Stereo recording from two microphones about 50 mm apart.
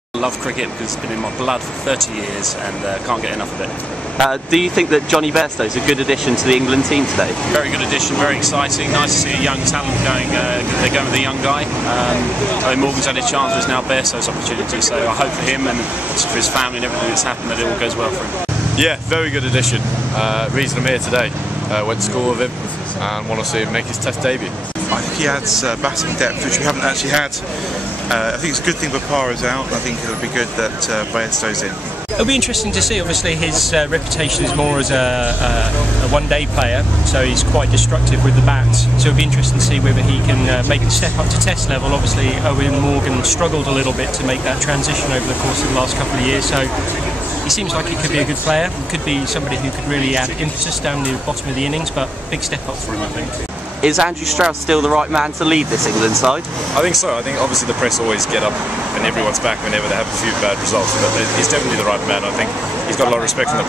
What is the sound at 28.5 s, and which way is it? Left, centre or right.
Speech, centre.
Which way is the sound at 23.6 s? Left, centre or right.
Centre.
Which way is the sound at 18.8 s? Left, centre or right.
Centre.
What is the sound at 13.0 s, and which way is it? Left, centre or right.
Speech, centre.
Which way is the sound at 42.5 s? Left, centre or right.
Centre.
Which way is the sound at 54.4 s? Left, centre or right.
Centre.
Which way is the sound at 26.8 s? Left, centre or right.
Centre.